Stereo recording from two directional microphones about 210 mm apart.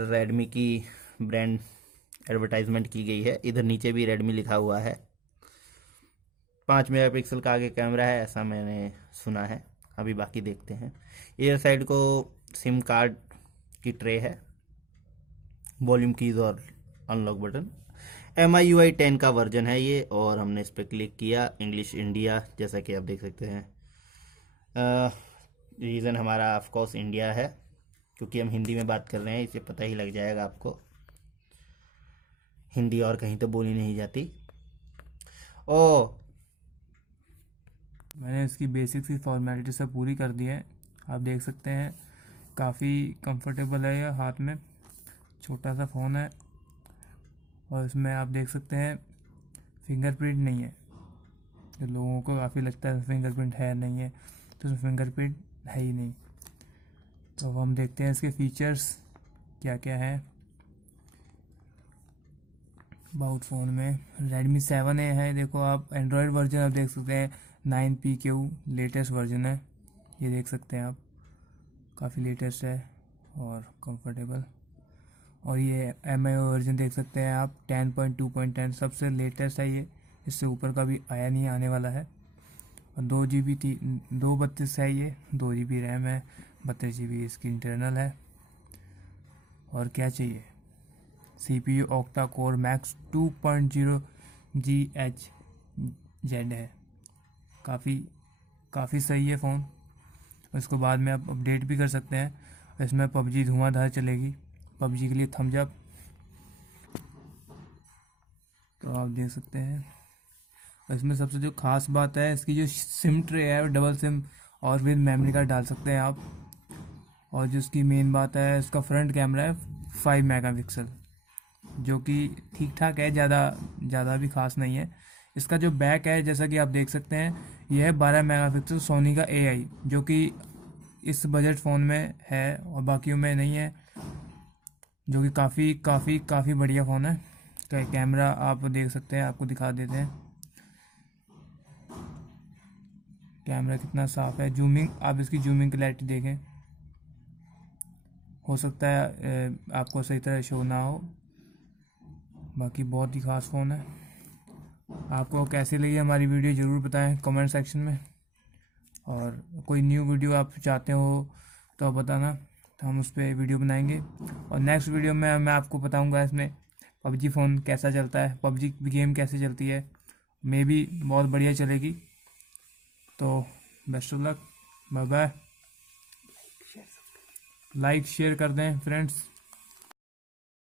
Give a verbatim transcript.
Redmi की brand advertisement की गई है। इधर नीचे भी रेडमी लिखा हुआ है। पाँच मेगापिक्सल का आगे कैमरा है ऐसा मैंने सुना है। अभी बाकी देखते हैं। इधर साइड को सिम कार्ड की ट्रे है, वॉल्यूम कीज और unlock button. M I you I ten का वर्जन है ये, और हमने इस पर क्लिक किया। इंग्लिश इंडिया जैसा कि आप देख सकते हैं। रीज़न हमारा ऑफ कोर्स इंडिया है, क्योंकि हम हिंदी में बात कर रहे हैं, इसे पता ही लग जाएगा आपको। हिंदी और कहीं तो बोली नहीं जाती। ओ मैंने इसकी बेसिक सी फॉर्मेलिटी सब पूरी कर दी है। आप देख सकते हैं काफ़ी कंफर्टेबल है ये, हाथ में छोटा सा फ़ोन है, और इसमें आप देख सकते हैं फिंगरप्रिंट नहीं है। तो लोगों को काफ़ी लगता है फिंगरप्रिंट है नहीं है, तो इसमें फिंगरप्रिंट है ही नहीं। तो अब हम देखते हैं इसके फीचर्स क्या क्या है। अबाउट फ़ोन में रेडमी सेवन ए है। देखो आप एंड्रॉयड वर्जन आप देख सकते हैं nine P Q latest version है, ये देख सकते हैं आप, काफ़ी लेटेस्ट है और कंफर्टेबल। और ये एम आई वर्जन देख सकते हैं आप ten point two point ten सबसे लेटेस्ट है ये, इससे ऊपर का भी आया नहीं, आने वाला है। और दो जी बी थी दो बत्तीस है ये, दो जी बी रैम है, बत्तीस जी बी इसकी इंटरनल है। और क्या चाहिए, C P U octa core max two point zero जी एच जेड है, काफ़ी काफ़ी सही है फ़ोन। उसको बाद में आप अपडेट भी कर सकते हैं। इसमें पबजी धुआंधार चलेगी, पबजी के लिए थम्स अप। तो आप देख सकते हैं इसमें सबसे जो ख़ास बात है, इसकी जो सिम ट्रे है डबल सिम और विद मेमोरी कार्ड डाल सकते हैं आप। और जो इसकी मेन बात है, इसका फ्रंट कैमरा है फाइव मेगापिक्सल, जो कि ठीक ठाक है, ज़्यादा ज़्यादा भी खास नहीं है। इसका जो बैक है जैसा कि आप देख सकते हैं, यह है बारह मेगापिक्सल सोनी का ए आई, जो कि इस बजट फ़ोन में है और बाकियों में नहीं है, जो कि काफ़ी काफ़ी काफ़ी बढ़िया फ़ोन है। का कैमरा आप देख सकते हैं, आपको दिखा देते हैं कैमरा कितना साफ़ है। जूमिंग, आप इसकी जूमिंग क्लैरिटी देखें, हो सकता है आपको सही तरह शो ना हो, बाकी बहुत ही ख़ास फ़ोन है। आपको कैसी लगी हमारी वीडियो ज़रूर बताएं कमेंट सेक्शन में, और कोई न्यू वीडियो आप चाहते हो तो आप बताना, तो हम उस पर वीडियो बनाएंगे। और नेक्स्ट वीडियो में मैं आपको बताऊंगा इसमें पबजी फ़ोन कैसा चलता है, पबजी गेम कैसे चलती है, मे भी बहुत बढ़िया चलेगी। तो best of luck, bye bye. Like share कर दें फ्रेंड्स।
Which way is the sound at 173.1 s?
50° right (ahead or behind).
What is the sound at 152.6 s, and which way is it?
Speech, 50° right (ahead or behind).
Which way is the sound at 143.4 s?
50° right (ahead or behind).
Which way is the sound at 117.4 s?
50° right (ahead or behind).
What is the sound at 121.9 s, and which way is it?
Speech, 50° right (ahead or behind).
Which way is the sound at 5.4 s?
50° right (ahead or behind).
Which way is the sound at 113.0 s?
45° right (ahead or behind).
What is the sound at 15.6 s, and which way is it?
Speech, 50° right (ahead or behind).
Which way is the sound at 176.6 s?
10° left (ahead or behind).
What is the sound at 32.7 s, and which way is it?
Speech, 45° right (ahead or behind).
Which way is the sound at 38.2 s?
50° right (ahead or behind).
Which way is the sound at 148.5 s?
50° right (ahead or behind).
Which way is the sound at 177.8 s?
50° right (ahead or behind).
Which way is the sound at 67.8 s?
50° right (ahead or behind).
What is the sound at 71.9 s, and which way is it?
Speech, 50° right (ahead or behind).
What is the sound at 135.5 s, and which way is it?
Speech, 50° right (ahead or behind).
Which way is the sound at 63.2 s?
50° right (ahead or behind).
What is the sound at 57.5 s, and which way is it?
Speech, 50° right (ahead or behind).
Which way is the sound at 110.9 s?
45° right (ahead or behind).